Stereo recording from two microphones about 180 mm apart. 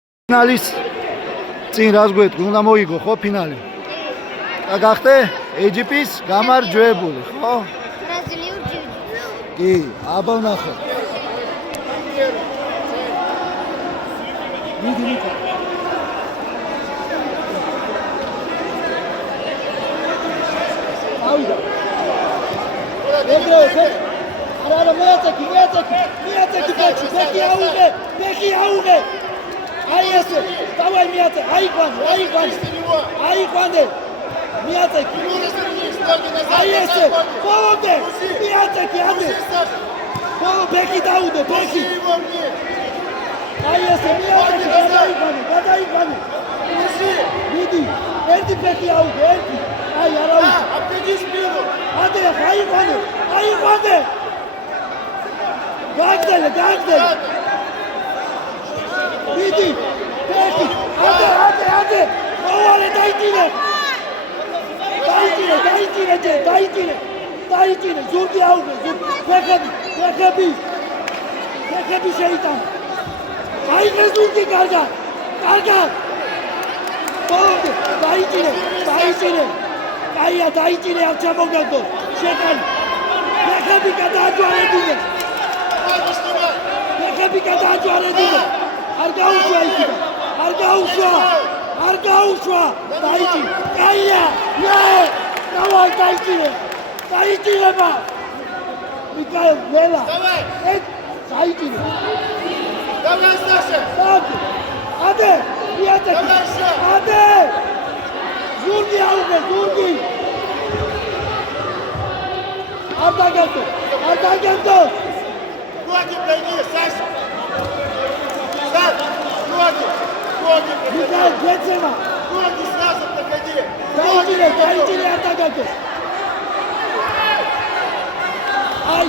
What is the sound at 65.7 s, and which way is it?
Chatter, 35° left (ahead or behind).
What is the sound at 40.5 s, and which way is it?
Speech, 40° left (ahead or behind).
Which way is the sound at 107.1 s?
40° left (ahead or behind).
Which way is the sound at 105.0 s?
35° left (ahead or behind).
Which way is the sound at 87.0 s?
35° left (ahead or behind).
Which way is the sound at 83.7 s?
40° left (ahead or behind).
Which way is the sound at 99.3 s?
35° left (ahead or behind).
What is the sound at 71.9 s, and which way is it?
A man's voice, 40° left (ahead or behind).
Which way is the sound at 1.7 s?
Centre (ahead or behind).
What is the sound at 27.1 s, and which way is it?
Speech, 40° left (ahead or behind).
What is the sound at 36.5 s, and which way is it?
Speech, 40° left (ahead or behind).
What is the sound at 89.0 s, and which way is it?
A man's voice, 35° left (ahead or behind).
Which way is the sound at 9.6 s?
35° left (ahead or behind).